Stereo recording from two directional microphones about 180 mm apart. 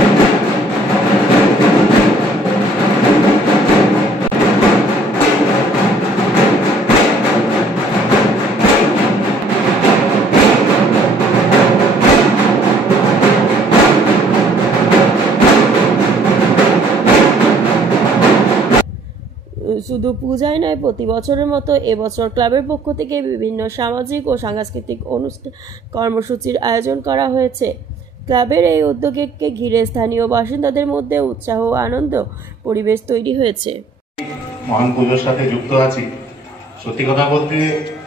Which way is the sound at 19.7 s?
20° right (ahead or behind).